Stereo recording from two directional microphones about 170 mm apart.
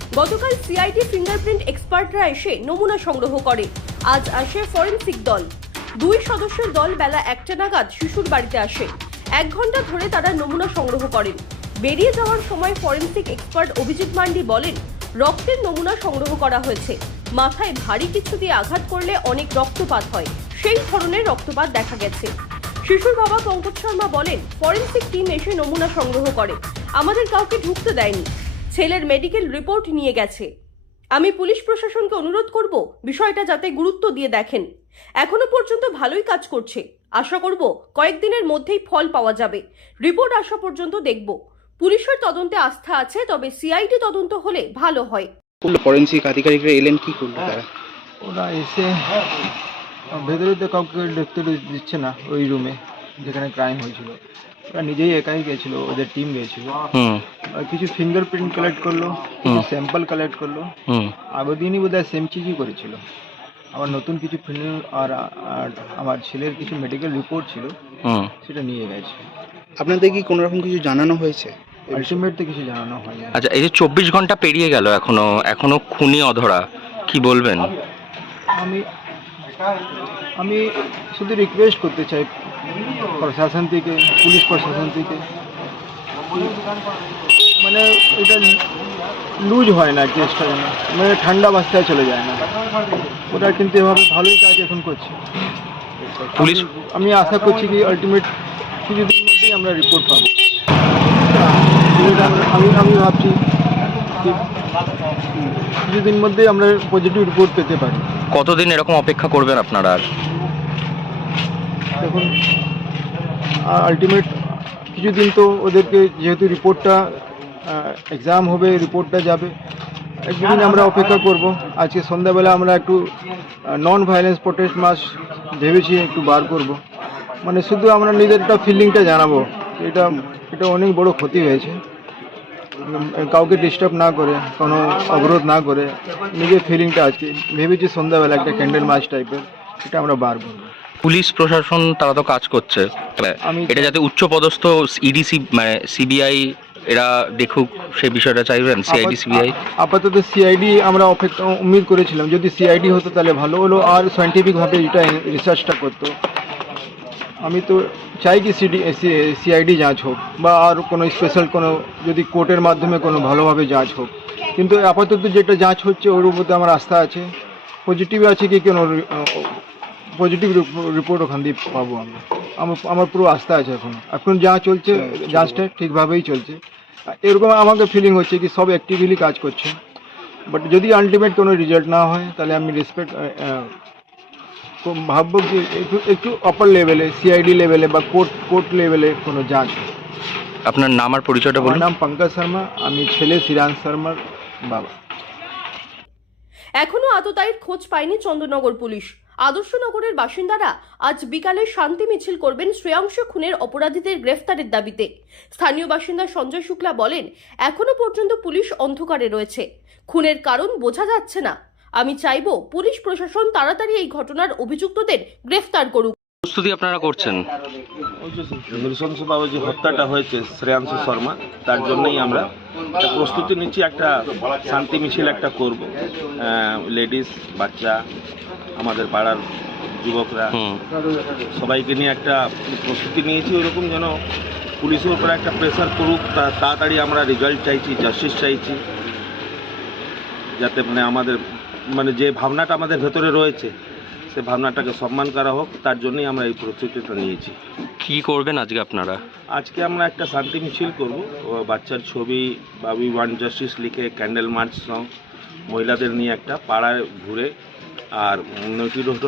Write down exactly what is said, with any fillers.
গতকাল CID fingerprint এক্সপার্টরা এসে নমুনা সংগ্রহ করে। আজ আসে ফরেনসিক দল। দুই সদস্যের দল বেলা একটা নাগাদ শিশুর বাড়িতে আসে। এক ঘন্টা ধরে তারা নমুনা সংগ্রহ করেন। বেরিয়ে যাওয়ার সময় ফরেনসিক এক্সপার্ট অভিজিৎ মান্ডি বলেন, রক্তের নমুনা সংগ্রহ করা হয়েছে। মাথায় ভারী কিছু দিয়ে আঘাত করলে অনেক রক্তপাত হয়, সেই ধরনের রক্তপাত দেখা গেছে। শিশুর বাবা পঙ্কজ শর্মা বলেন, ফরেনসিক টিম এসে নমুনা সংগ্রহ করে, আমাদের কাউকে ঢুকতে দেয়নি। ছেলের মেডিকেল রিপোর্ট নিয়ে গেছে। আমি পুলিশ প্রশাসনকে অনুরোধ করব বিষয়টা যাতে গুরুত্ব দিয়ে দেখেন। এখনো পর্যন্ত ভালোই কাজ করছে। আশা করব কয়েকদিনের মধ্যেই ফল পাওয়া যাবে। রিপোর্ট আসা পর্যন্ত দেখব। পুলিশের তদন্তে আস্থা আছে, তবে সিআইডি তদন্ত হলে ভালো হয়। ফরেনসিক আধিকারিকরা এলেন, কি করলো তারা? ওরা এসে ভেতরে তো কাউকে দেখতে দিচ্ছে না, ওই রুমে যেখানে ক্রাইম হয়েছিল। ওরা নিজেই একাই গেছিল, ওদের টিম গেছিল। কিছু ফিঙ্গারপ্রিন্ট কালেক্ট করলো, কিছু স্যাম্পল কালেক্ট করলো। আগের দিনই বোধহয় সেম চিজই করেছিল। আমার নতুন কিছু আর আমার ছেলের কিছু মেডিকেল রিপোর্ট ছিল, সেটা নিয়ে গেছে। আপনাদের কি কোনো রকম কিছু জানানো হয়েছে? আলটিমেটলি কিছু জানানো হয়নি। আচ্ছা, এই যে চব্বিশ ঘন্টা পেরিয়ে গেল, এখনো এখনো খুনি অধরা, কি বলবেন? আমি আমি শুধু রিকোয়েস্ট করতে চাই প্রশাসন থেকে, পুলিশ প্রশাসন থেকে, মানে এটা লুজ হয় না কেসটা, মানে ঠান্ডা বাস্তায় চলে যায় না। ওরা কিন্তু এভাবে ভালোই কাজ এখন করছে। পুলিশ, আমি আশা করছি কি আলটিমেট কিছুদিন মধ্যেই আমরা রিপোর্ট পাবো। আমি আমি ভাবছি কিছুদিন মধ্যেই আমরা পজিটিভ রিপোর্ট পেতে পারি। কতদিন এরকম অপেক্ষা করবেন আপনারা? আর দেখুন, আলটিমেট কিছুদিন তো ওদেরকে, যেহেতু রিপোর্টটা এক্সাম হবে, রিপোর্টটা যাবে, একদিন আমরা অপেক্ষা করব। আজকে সন্ধ্যাবেলা আমরা একটু নন ভায়োলেন্স প্রোটেস্ট মার্চ ভেবেছি একটু বার করব। মানে শুধু আমরা নিজেরটা ফিলিংটা জানাবো, এটা এটা অনেক বড় ক্ষতি হয়েছে। কাউকে ডিস্টার্ব না করে, কোনো অবরোধ না করে, নিজের ফিলিংটা আজকে ভেবেছি সন্ধ্যাবেলা একটা ক্যান্ডেল মার্চ টাইপের এটা আমরা বার করবো। পুলিশ প্রশাসন তারা তো কাজ করছে, আমি এটা যাতে উচ্চ পদস্থ ইডিসি মানে সিবিআই এরা দেখুক, সেই বিষয়টা চাইবেন? সিআইডি সিবিআই আপাতত সিআইডি আমরা অপেক্ষা উম্মিদ করেছিলাম, যদি সিআইডি হতো তাহলে ভালো হলো, আর সায়েন্টিফিকভাবে এটা রিসার্চটা করতো। আমি তো চাই কি সিডি সিআইডি যাঁচ হোক, বা আর কোনো স্পেশাল কোনো যদি কোর্টের মাধ্যমে কোনো ভালোভাবে যাঁচ হোক। কিন্তু আপাতত যেটা যাঁচ হচ্ছে ওর উপরে আমার আস্থা আছে, পজিটিভ আছে কি কোনো পজিটিভ রিপোর্ট ওখান দিয়ে পাবো আমরা। আমার আমার পুরো আস্থা আছে। এখন এখন যা চলছে যাঁচটা ঠিকভাবেই চলছে, এরকম আমাকে ফিলিং হচ্ছে কি সব অ্যাক্টিভলি কাজ করছে। বাট যদি আলটিমেট কোনো রেজাল্ট না হয় তাহলে আমি রেসপেক্ট ভাববো কি একটু একটু আপার লেভেলে, সিআইডি লেভেলে বা কোর্ট কোর্ট লেভেলে কোনো যাঁচ। আপনার নাম আর পরিচয়টা বলুন। নাম পঙ্কজ শর্মা, আমি ছেলে শিরান শর্মার বাবা। এখনো আততায়ীর খোঁজ পায়নি চন্দননগর পুলিশ। আদর্শনগরের বাসিন্দারা আজ বিকালে শান্তি মিছিল করবেন শ্রেয়াংশ খুনের অপরাধীদের গ্রেফতারের দাবিতে। স্থানীয় বাসিন্দা সঞ্জয় শুক্লা বলেন, এখনো পর্যন্ত পুলিশ অন্ধকারে রয়েছে, খুনের কারণ বোঝা যাচ্ছে না। আমি চাইব পুলিশ প্রশাসন তাড়াতাড়ি এই ঘটনার অভিযুক্তদের গ্রেফতার করুক। প্রস্তুতি আপনারা করছেন? নৃশংসভাবে যে হত্যাটা হয়েছে শ্রেয়াংশ শর্মা, তার জন্যই আমরা প্রস্তুতি নিচ্ছি। একটা শান্তি মিছিল একটা করব, লেডিস, বাচ্চা, আমাদের পাড়ার যুবকরা সবাইকে নিয়ে একটা প্রস্তুতি নিয়েছি। ওইরকম যেন পুলিশের উপরে একটা প্রেসার করুক, তাড়াতাড়ি আমরা রেজাল্ট চাইছি, জাস্টিস চাইছি, যাতে মানে আমাদের মানে যে ভাবনাটা আমাদের ভেতরে রয়েছে সে ভাবনাটাকে সম্মান করা হোক। তার জন্যই আমরা এই প্রস্তুতিটা নিয়েছি। কি করবেন আজকে আপনারা? আজকে আমরা একটা শান্তি মিছিল করব, বাচ্চার ছবি বা উই ওয়ান্ট জাস্টিস লিখে ক্যান্ডেল মার্চ সং মহিলাদের নিয়ে একটা পাড়ায় ঘুরে, আর নৈতিক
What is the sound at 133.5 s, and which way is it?
A man's voice, 25° right (ahead or behind).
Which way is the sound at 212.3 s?
5° right (ahead or behind).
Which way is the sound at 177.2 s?
25° right (ahead or behind).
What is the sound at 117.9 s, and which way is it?
A man's voice, 25° right (ahead or behind).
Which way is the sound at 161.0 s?
35° right (ahead or behind).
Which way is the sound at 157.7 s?
30° right (ahead or behind).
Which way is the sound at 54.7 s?
35° right (ahead or behind).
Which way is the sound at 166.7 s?
30° right (ahead or behind).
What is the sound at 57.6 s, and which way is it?
Speech, 30° right (ahead or behind).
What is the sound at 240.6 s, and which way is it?
Speech, 35° right (ahead or behind).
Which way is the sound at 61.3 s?
25° right (ahead or behind).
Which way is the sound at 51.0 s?
35° right (ahead or behind).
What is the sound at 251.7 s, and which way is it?
Speech, 30° right (ahead or behind).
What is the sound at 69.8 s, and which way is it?
Speech, 50° right (ahead or behind).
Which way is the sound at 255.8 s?
30° right (ahead or behind).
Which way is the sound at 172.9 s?
30° right (ahead or behind).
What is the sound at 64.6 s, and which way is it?
Speech, 25° right (ahead or behind).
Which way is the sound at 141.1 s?
Centre (ahead or behind).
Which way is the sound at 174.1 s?
20° right (ahead or behind).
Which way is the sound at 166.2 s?
15° right (ahead or behind).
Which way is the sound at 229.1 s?
30° right (ahead or behind).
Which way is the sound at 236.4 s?
35° right (ahead or behind).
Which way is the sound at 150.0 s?
35° right (ahead or behind).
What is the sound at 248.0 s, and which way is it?
Speech, centre (ahead or behind).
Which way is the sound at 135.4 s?
30° right (ahead or behind).